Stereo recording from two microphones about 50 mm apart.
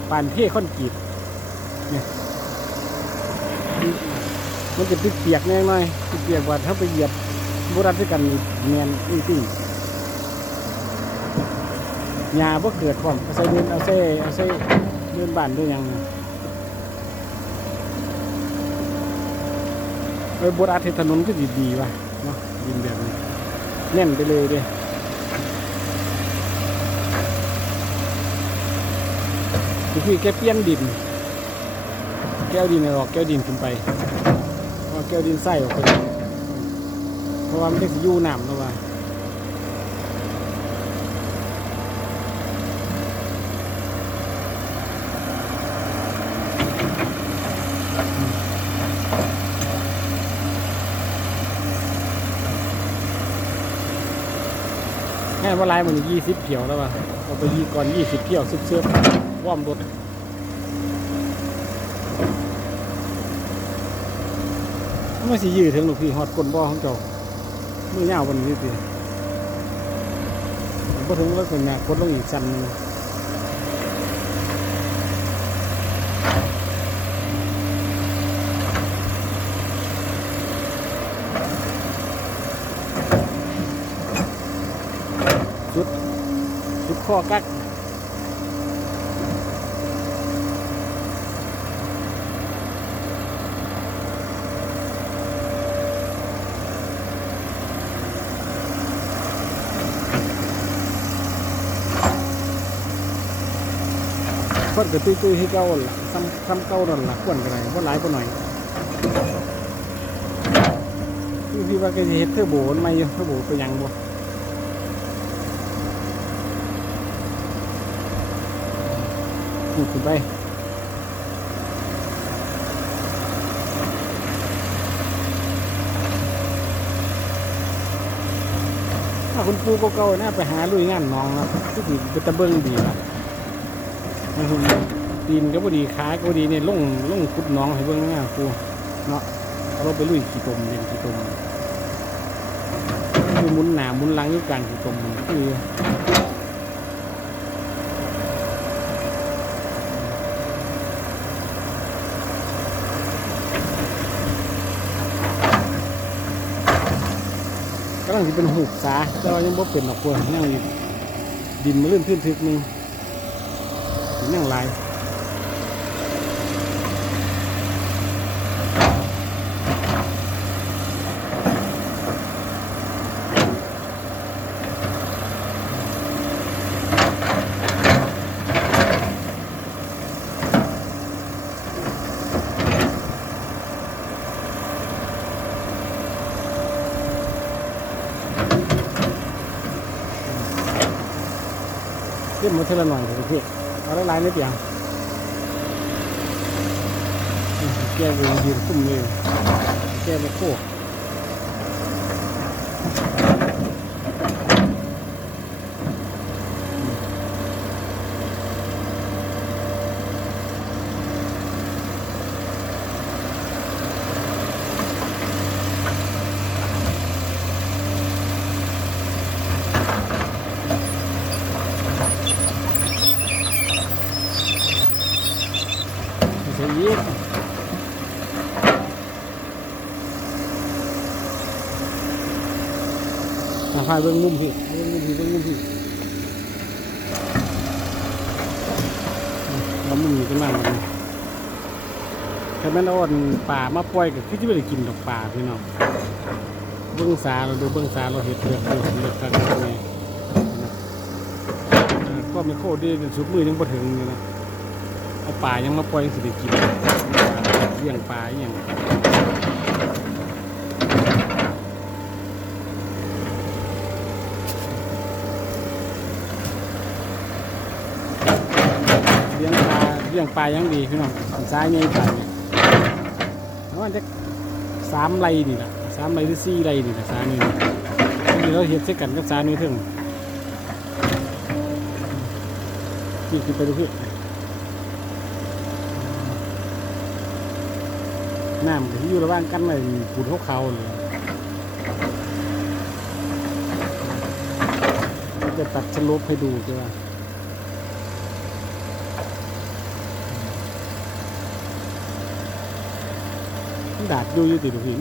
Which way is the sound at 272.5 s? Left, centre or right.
Right.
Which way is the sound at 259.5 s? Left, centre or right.
Left.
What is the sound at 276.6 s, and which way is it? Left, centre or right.
Speech, centre.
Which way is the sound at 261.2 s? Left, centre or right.
Left.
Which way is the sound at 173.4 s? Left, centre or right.
Left.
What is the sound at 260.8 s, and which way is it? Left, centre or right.
Printer, centre.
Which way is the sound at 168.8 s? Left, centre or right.
Centre.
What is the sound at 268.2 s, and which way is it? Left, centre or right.
Printer, left.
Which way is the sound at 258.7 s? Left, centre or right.
Left.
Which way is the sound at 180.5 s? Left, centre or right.
Left.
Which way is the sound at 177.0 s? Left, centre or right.
Centre.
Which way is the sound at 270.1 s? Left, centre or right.
Left.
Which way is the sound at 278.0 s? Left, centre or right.
Left.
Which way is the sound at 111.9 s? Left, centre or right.
Left.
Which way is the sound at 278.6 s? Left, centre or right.
Left.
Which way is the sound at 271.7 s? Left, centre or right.
Centre.